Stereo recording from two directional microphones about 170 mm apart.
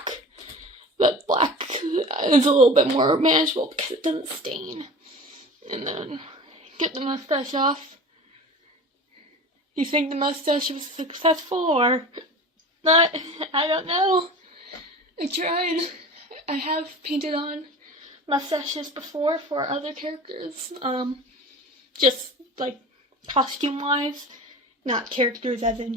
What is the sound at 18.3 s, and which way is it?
Speech, 25° right (ahead or behind).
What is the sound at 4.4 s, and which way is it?
Speech, 45° right (ahead or behind).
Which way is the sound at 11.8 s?
35° right (ahead or behind).